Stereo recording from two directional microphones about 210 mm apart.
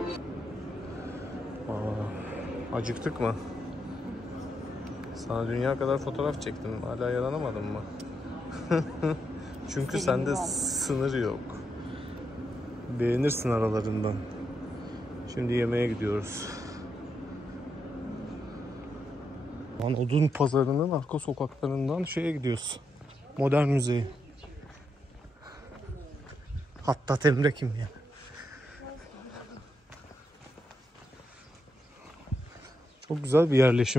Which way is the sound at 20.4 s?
5° left (ahead or behind).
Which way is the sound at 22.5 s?
20° right (ahead or behind).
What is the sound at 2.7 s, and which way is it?
Speech, 5° right (ahead or behind).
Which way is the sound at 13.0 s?
10° right (ahead or behind).